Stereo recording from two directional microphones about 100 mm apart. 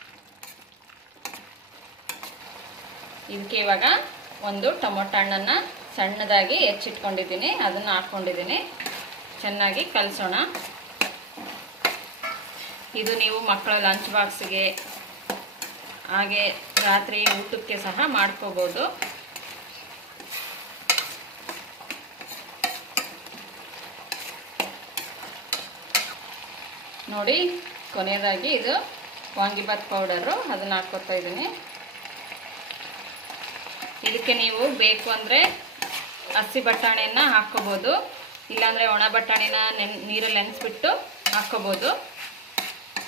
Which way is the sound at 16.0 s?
90° right.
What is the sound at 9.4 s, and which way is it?
Speech, 90° right.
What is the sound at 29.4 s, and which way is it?
Frying, 45° right (ahead or behind).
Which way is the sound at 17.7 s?
90° right.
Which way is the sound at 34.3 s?
85° right.